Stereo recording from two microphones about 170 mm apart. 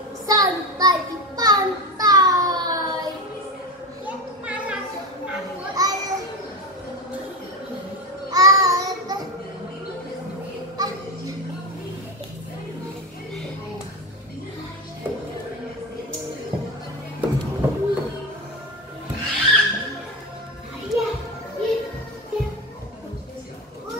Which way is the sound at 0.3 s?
20° right (ahead or behind).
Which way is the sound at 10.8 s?
20° right (ahead or behind).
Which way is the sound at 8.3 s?
20° right (ahead or behind).